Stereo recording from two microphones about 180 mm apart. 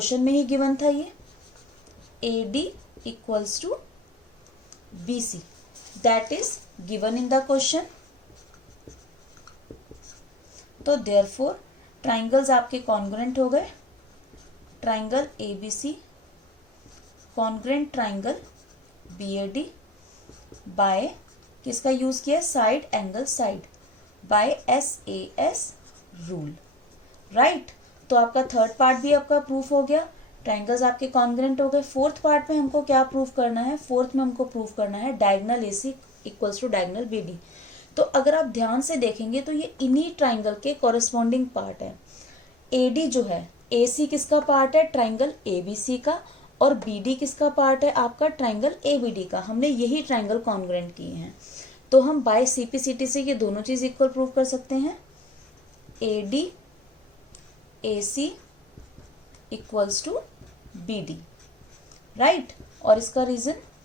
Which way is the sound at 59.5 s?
35° left (ahead or behind).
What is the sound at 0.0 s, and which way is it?
A woman's voice, 40° left (ahead or behind).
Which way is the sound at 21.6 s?
45° left (ahead or behind).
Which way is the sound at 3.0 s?
45° left (ahead or behind).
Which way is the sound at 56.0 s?
40° left (ahead or behind).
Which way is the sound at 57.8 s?
40° left (ahead or behind).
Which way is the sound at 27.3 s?
40° left (ahead or behind).